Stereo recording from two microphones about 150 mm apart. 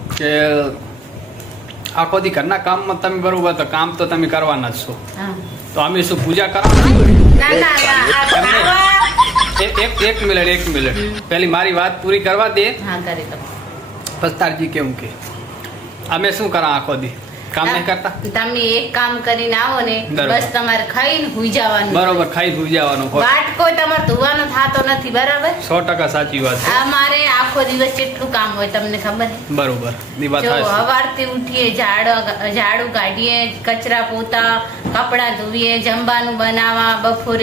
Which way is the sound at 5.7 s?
5° right (ahead or behind).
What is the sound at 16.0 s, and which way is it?
Speech, 5° right (ahead or behind).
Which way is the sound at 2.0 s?
5° right (ahead or behind).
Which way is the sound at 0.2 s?
5° right (ahead or behind).